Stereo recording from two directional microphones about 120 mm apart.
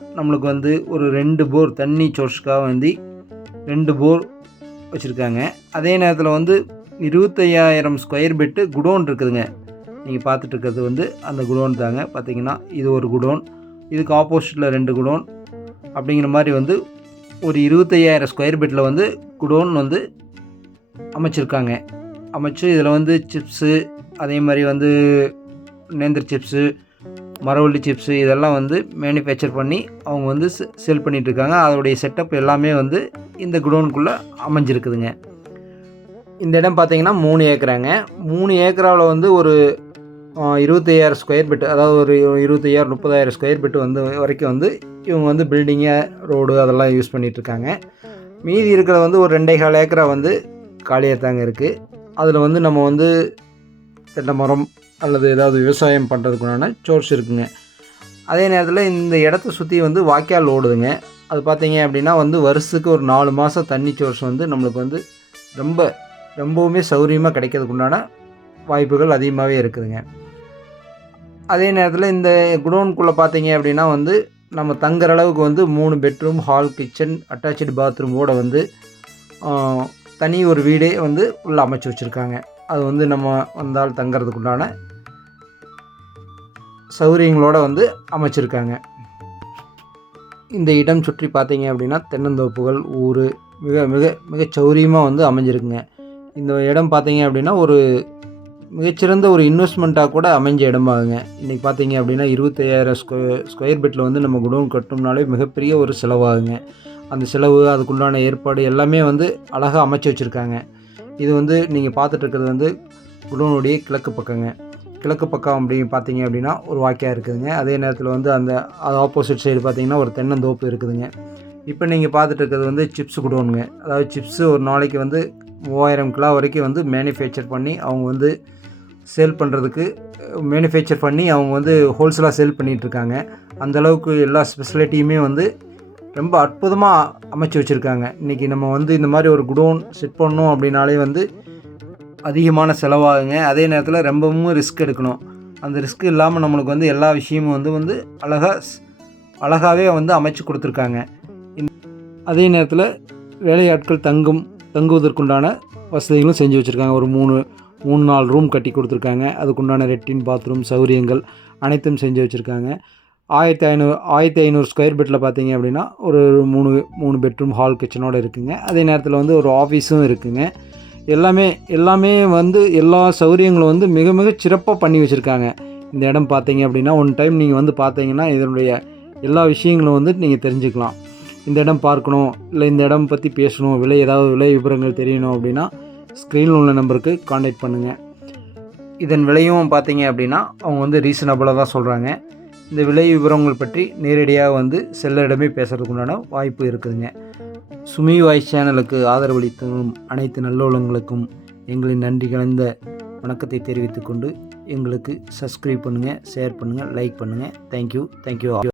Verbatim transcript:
நம்மளுக்கு வந்து ஒரு ரெண்டு போர் தண்ணி சோர்ஸ்க்காக வந்து ரெண்டு போர் வச்சுருக்காங்க. அதே நேரத்தில் வந்து இருபத்தையாயிரம் ஸ்கொயர் பெட்டு குடோன் இருக்குதுங்க. நீங்கள் பார்த்துட்ருக்கிறது வந்து அந்த குடோன் தாங்க. பார்த்திங்கன்னா இது ஒரு குடோன், இதுக்கு ஆப்போசிட்டில் ரெண்டு குடோன் அப்படிங்கிற மாதிரி வந்து ஒரு இருபத்தையாயிரம் ஸ்கொயர் பெட்டில் வந்து குடோன் வந்து அமைச்சிருக்காங்க. அமைச்சு இதில் வந்து சிப்ஸு, அதே மாதிரி வந்து நேந்திர சிப்ஸு, மரவள்ளி சிப்ஸு இதெல்லாம் வந்து மேனுஃபேக்சர் பண்ணி அவங்க வந்து சேல் பண்ணிகிட்ருக்காங்க. அதோடைய செட்டப் எல்லாமே வந்து இந்த குடோனுக்குள்ளே அமைஞ்சிருக்குதுங்க. இந்த இடம் பார்த்திங்கன்னா மூணு ஏக்கராங்க. மூணு ஏக்கராவில் வந்து ஒரு இருபத்தையாயிரம் ஸ்கொயர் பெட்டு, அதாவது ஒரு இருபத்தையாயிரம் முப்பதாயிரம் ஸ்கொயர் பெட்டு வந்து வரைக்கும் வந்து இவங்க வந்து பில்டிங்கு, ரோடு அதெல்லாம் யூஸ் பண்ணிகிட்ருக்காங்க. மீதி இருக்கிற வந்து ஒரு ரெண்டே கால் ஏக்கரா வந்து காலியாக தாங்க இருக்குது. அதில் வந்து நம்ம வந்து தென்னை மரம் அல்லது ஏதாவது விவசாயம் பண்ணுறதுக்குண்டான சோர்ஸ் இருக்குங்க. அதே நேரத்தில் இந்த இடத்த சுற்றி வந்து வாய்க்கால் ஓடுதுங்க. அது பார்த்திங்க அப்படின்னா வந்து வருஷத்துக்கு ஒரு நாலு மாதம் தண்ணி சோர்ஸ் வந்து நம்மளுக்கு வந்து ரொம்ப ரொம்பவுமே சௌகரியமாக கிடைக்கிறதுக்குண்டான வாய்ப்புகள் அதிகமாகவே இருக்குதுங்க. அதே நேரத்தில் இந்த குடோனுக்குள்ளே பார்த்திங்க அப்படின்னா வந்து நம்ம தங்குற அளவுக்கு வந்து மூணு பெட்ரூம், ஹால், கிச்சன், அட்டாச்சு பாத்ரூமோடு வந்து தனி ஒரு வீடே வந்து உள்ளே அமைச்சு வச்சுருக்காங்க. அது வந்து நம்ம வந்தால் தங்கிறதுக்குண்டான சௌகரியங்களோடு வந்து அமைச்சிருக்காங்க. இந்த இடம் சுற்றி பார்த்திங்க அப்படின்னா தென்னந்தோப்புகள், ஊர் மிக மிக மிக சௌகரியமாக வந்து அமைஞ்சிருக்குங்க. இந்த இடம் பார்த்திங்க அப்படின்னா ஒரு மிகச்சிறந்த ஒரு இன்வெஸ்ட்மெண்ட்டாக கூட அமைஞ்ச இடமாகுங்க. இன்றைக்கி பார்த்திங்க அப்படின்னா இருபத்தையாயிரம் ஸ்கொயர் ஸ்கொயர் பெட்டில் வந்து நம்ம குடோன் கட்டணும்னாலே மிகப்பெரிய ஒரு செலவாகுங்க. அந்த செலவு, அதுக்குண்டான ஏற்பாடு எல்லாமே வந்து அழகாக அமைச்சு வச்சுருக்காங்க. இது வந்து நீங்கள் பார்த்துட்ருக்கிறது வந்து குடோனுடைய கிழக்கு பக்கங்க. கிழக்கு பக்கம் அப்படி பார்த்திங்க அப்படின்னா ஒரு வாய்க்கால் இருக்குதுங்க. அதே நேரத்தில் வந்து அந்த அது ஆப்போசிட் சைடு பார்த்திங்கன்னா ஒரு தென்னந்தோப்பு இருக்குதுங்க. இப்போ நீங்கள் பார்த்துட்ருக்கிறது வந்து சிப்ஸ் குடோனுங்க. அதாவது சிப்ஸு ஒரு நாளைக்கு வந்து மூவாயிரம் கிலோ வரைக்கும் வந்து மேனுஃபேக்சர் பண்ணி அவங்க வந்து சேல் பண்ணுறதுக்கு மேனுஃபேக்சர் பண்ணி அவங்க வந்து ஹோல்சேலாக சேல் பண்ணிகிட்ருக்காங்க. அந்தளவுக்கு எல்லா ஸ்பெஷாலிட்டியுமே வந்து ரொம்ப அற்புதமாக அமைச்சு வச்சுருக்காங்க. இன்றைக்கி நம்ம வந்து இந்த மாதிரி ஒரு குடோன் செட் பண்ணோம் அப்படின்னாலே வந்து அதிகமான செலவாகுங்க. அதே நேரத்தில் ரொம்பவும் ரிஸ்க் எடுக்கணும். அந்த ரிஸ்க் இல்லாமல் நம்மளுக்கு வந்து எல்லா விஷயமும் வந்து வந்து அழகாக அழகாகவே வந்து அமைச்சு கொடுத்துருக்காங்க. அதே நேரத்தில் வேலையாட்கள் தங்கும் தங்குவதற்குண்டான வசதிகளும் செஞ்சு வச்சுருக்காங்க. ஒரு மூணு மூணு நாலு ரூம் கட்டி கொடுத்துருக்காங்க. அதுக்குண்டான லெட்டின், பாத்ரூம் சௌகரியங்கள் அனைத்தும் செஞ்சு வச்சுருக்காங்க. ஆயிரத்தி ஐநூறு ஆயிரத்தி ஐநூறு ஸ்கொயர் பெட்டில் பார்த்திங்க அப்படின்னா ஒரு மூணு மூணு பெட்ரூம், ஹால், கிச்சனோடு இருக்குதுங்க. அதே நேரத்தில் வந்து ஒரு ஆஃபீஸும் இருக்குதுங்க. எல்லாமே எல்லாமே வந்து எல்லா சௌகரியங்களும் வந்து மிக மிக சிறப்பாக பண்ணி வச்சுருக்காங்க. இந்த இடம் பார்த்திங்க அப்படின்னா ஒன் டைம் நீங்கள் வந்து பார்த்தீங்கன்னா இதனுடைய எல்லா விஷயங்களும் வந்து நீங்கள் தெரிஞ்சுக்கலாம். இந்த இடம் பார்க்கணும், இல்லை இந்த இடம் பற்றி பேசணும், விலை ஏதாவது விலை விவரங்கள் தெரியணும் அப்படின்னா ஸ்க்ரீனில் உள்ள நம்பருக்கு கான்டாக்ட் பண்ணுங்கள். இதன் விலையும் பார்த்திங்க அப்படின்னா அவங்க வந்து ரீசனபிளாக தான் சொல்கிறாங்க. இந்த விலை விவரங்கள் பற்றி நேரடியாக வந்து செல்லரிடமே பேசுகிறதுக்கு உண்டான வாய்ப்பு இருக்குதுங்க. சுமி வாய்ஸ் சேனலுக்கு ஆதரவளித்தும் அனைத்து நல்லுள்ளங்களுக்கும் எங்களின் நன்றி கலந்த வணக்கத்தை தெரிவித்துக்கொண்டு எங்களுக்கு சப்ஸ்கிரைப் பண்ணுங்கள், ஷேர் பண்ணுங்கள், லைக் பண்ணுங்கள். Thank you thank you.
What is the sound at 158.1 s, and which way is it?
Speech, 45° right (ahead or behind).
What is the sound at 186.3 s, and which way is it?
Speech, 35° right (ahead or behind).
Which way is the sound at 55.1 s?
60° right (ahead or behind).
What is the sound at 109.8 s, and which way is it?
Speech, 35° right (ahead or behind).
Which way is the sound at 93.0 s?
30° right (ahead or behind).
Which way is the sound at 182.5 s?
40° right (ahead or behind).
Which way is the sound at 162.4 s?
40° right (ahead or behind).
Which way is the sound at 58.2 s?
25° right (ahead or behind).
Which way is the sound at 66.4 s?
30° right (ahead or behind).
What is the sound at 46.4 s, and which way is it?
Speech, 30° right (ahead or behind).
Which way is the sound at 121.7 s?
20° right (ahead or behind).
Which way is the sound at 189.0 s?
25° right (ahead or behind).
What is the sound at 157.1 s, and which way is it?
A man's voice, 35° right (ahead or behind).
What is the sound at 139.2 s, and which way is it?
A man's voice, 30° right (ahead or behind).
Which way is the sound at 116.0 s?
30° right (ahead or behind).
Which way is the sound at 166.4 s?
25° right (ahead or behind).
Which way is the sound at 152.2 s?
40° right (ahead or behind).